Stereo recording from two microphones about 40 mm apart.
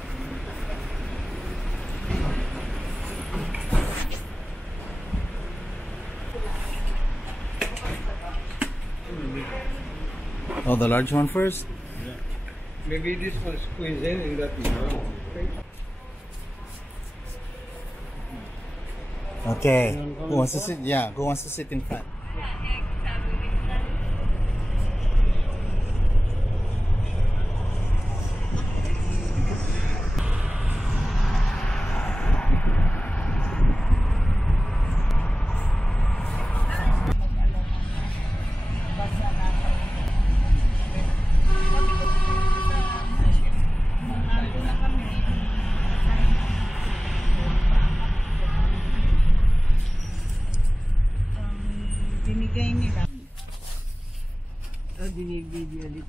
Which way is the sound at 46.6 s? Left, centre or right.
Centre.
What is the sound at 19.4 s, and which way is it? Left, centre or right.
Speech, left.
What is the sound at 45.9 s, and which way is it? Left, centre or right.
Vehicle, centre.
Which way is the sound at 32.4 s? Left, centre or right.
Left.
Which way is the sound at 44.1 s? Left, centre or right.
Left.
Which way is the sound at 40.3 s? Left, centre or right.
Left.